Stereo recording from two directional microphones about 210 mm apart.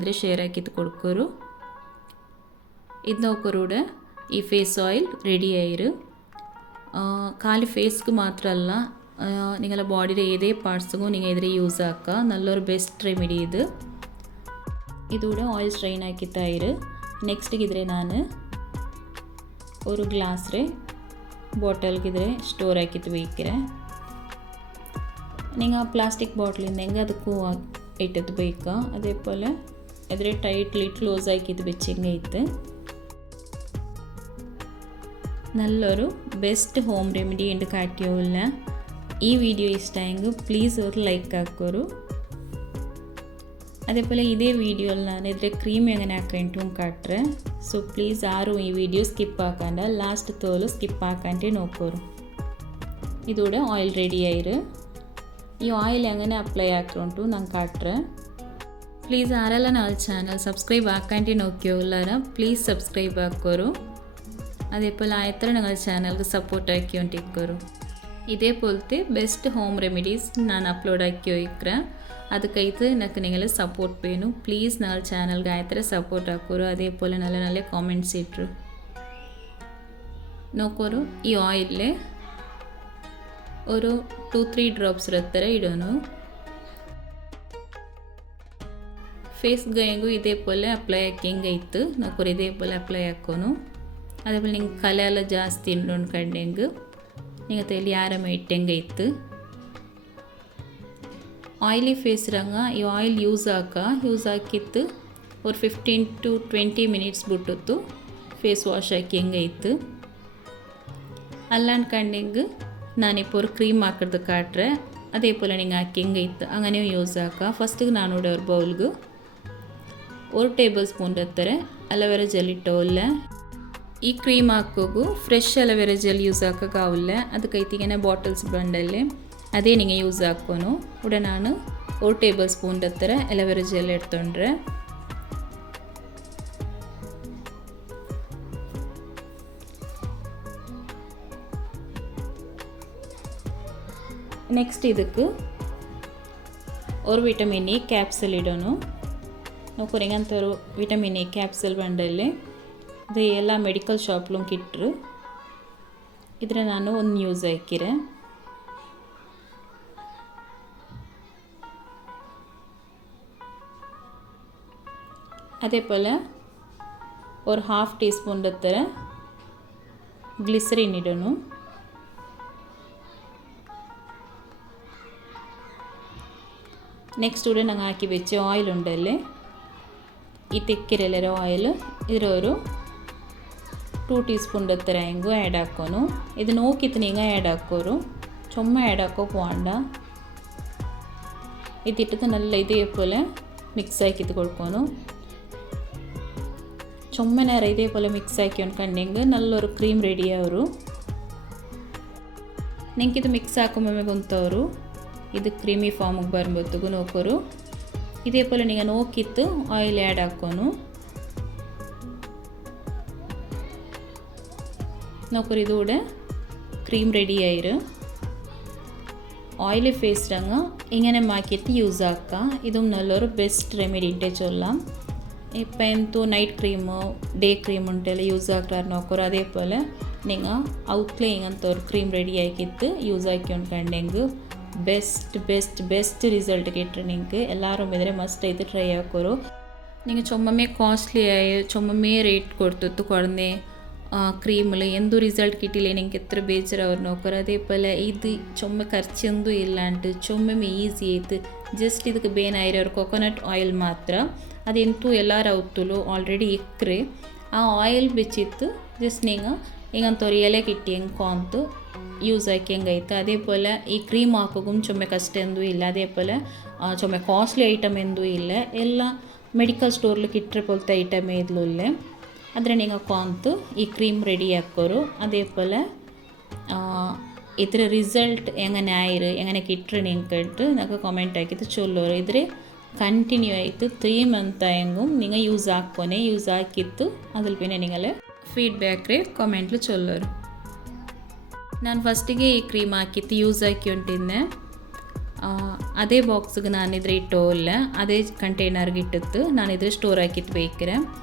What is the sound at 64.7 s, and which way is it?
A woman's voice, 50° right (ahead or behind).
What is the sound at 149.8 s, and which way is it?
Speech, 30° right (ahead or behind).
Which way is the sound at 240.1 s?
45° right (ahead or behind).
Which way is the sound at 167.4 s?
30° right (ahead or behind).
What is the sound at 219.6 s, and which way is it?
A woman's voice, 30° right (ahead or behind).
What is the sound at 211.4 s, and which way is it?
Music, centre (ahead or behind).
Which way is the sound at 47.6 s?
30° right (ahead or behind).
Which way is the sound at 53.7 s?
25° right (ahead or behind).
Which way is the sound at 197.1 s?
25° right (ahead or behind).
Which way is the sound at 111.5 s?
40° right (ahead or behind).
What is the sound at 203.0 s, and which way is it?
A woman's voice, 35° right (ahead or behind).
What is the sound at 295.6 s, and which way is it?
A woman's voice, 45° right (ahead or behind).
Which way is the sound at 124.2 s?
45° right (ahead or behind).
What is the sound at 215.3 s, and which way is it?
A woman's voice, 30° right (ahead or behind).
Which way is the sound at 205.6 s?
35° right (ahead or behind).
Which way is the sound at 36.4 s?
35° right (ahead or behind).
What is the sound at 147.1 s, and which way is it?
Speech, 30° right (ahead or behind).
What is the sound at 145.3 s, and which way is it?
Music, centre (ahead or behind).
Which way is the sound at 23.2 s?
30° right (ahead or behind).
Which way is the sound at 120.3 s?
35° right (ahead or behind).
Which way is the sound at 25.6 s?
30° right (ahead or behind).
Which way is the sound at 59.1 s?
45° right (ahead or behind).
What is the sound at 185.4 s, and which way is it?
A woman's voice, 30° right (ahead or behind).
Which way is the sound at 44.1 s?
35° right (ahead or behind).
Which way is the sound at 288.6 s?
45° right (ahead or behind).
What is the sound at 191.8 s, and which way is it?
A woman's voice, 30° right (ahead or behind).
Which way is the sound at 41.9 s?
Centre (ahead or behind).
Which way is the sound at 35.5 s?
35° right (ahead or behind).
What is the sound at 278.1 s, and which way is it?
A woman's voice, 30° right (ahead or behind).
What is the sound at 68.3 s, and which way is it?
A woman's voice, 50° right (ahead or behind).